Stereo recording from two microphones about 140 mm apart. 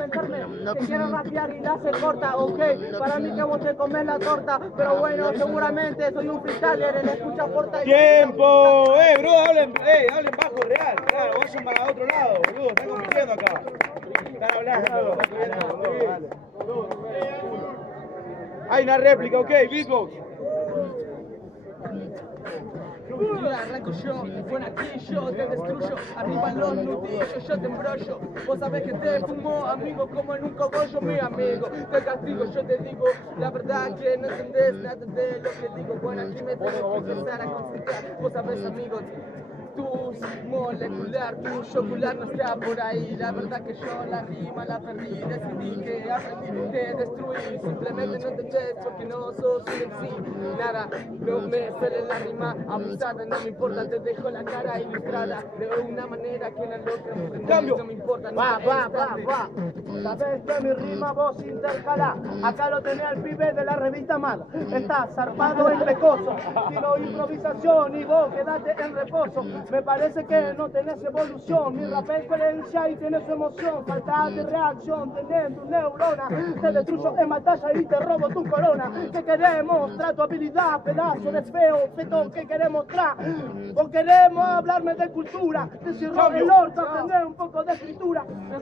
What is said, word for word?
No. Te quiero rapear y la se corta, ok. No. Para mí que vos te comes la torta, pero bueno, seguramente soy un freestyler, el escucha porta. ¡Tiempo! ¡Eh, bro! Hablen, eh, hablen bajo, real. Claro, vayan para otro lado, boludo. Están compitiendo acá. Están hablando, están hay una réplica, ok, beatbox. Arranco yo, buen aquí yo te destruyo, arriba los nudillos, yo te embrollo. Vos sabés que te fumo, amigo, como en un cogollo, mi amigo. Te castigo, yo te digo, la verdad que no entendés nada de lo que digo. Bueno, aquí me tengo que empezar a concentrar. Vos sabés, amigos, tu molecular, tu yocular no está por ahí. La verdad que yo la rima la perdí, decidí que aprendí, te destruí. Simplemente no te ves porque no sos un M C. Nada, no me sale la rima abusada, no me importa, te dejo la cara ilustrada de una manera que la loca. Cambio, no me importa, va, va, va, va. Sabes que mi rima vos intercalá. Acá lo tenés al pibe de la revista Mala. Está zarpado en pecoso, tiro improvisación y vos quedate en reposo. Me parece que no tenés evolución, mi rap es coherencia y tienes emoción. Falta de reacción, tenés tu neurona. Te destruyo en batalla y te robo tu corona. ¿Qué queremos? Mostrar tu habilidad, pedazo de feo, feto que querés mostrar. O queremos hablarme de cultura, te cierro el orto, aprender un poco de escritura.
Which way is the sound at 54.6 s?
10° left (ahead or behind).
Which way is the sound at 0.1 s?
25° left (ahead or behind).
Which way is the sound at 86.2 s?
70° right (ahead or behind).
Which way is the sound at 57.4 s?
55° right (ahead or behind).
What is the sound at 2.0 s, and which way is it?
A man's voice, 15° left (ahead or behind).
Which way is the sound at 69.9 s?
10° left (ahead or behind).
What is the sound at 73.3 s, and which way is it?
A man's voice, 5° left (ahead or behind).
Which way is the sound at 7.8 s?
60° right (ahead or behind).